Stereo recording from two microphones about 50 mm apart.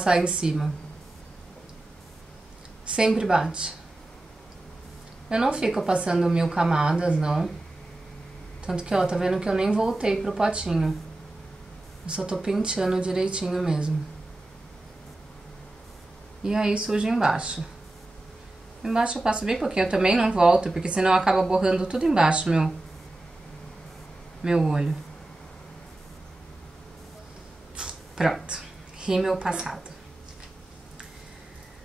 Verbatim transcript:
passar em cima. Sempre bate. Eu não fico passando mil camadas, não. Tanto que, ó, tá vendo que eu nem voltei pro potinho. Eu só tô penteando direitinho mesmo. E aí sujo embaixo. Embaixo eu passo bem pouquinho, eu também não volto, porque senão acaba borrando tudo embaixo, meu, meu olho. Pronto, rímel passado.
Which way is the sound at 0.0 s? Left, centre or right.
Centre.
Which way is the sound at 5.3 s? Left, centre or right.
Centre.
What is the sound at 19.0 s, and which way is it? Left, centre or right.
Speech, right.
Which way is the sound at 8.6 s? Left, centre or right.
Centre.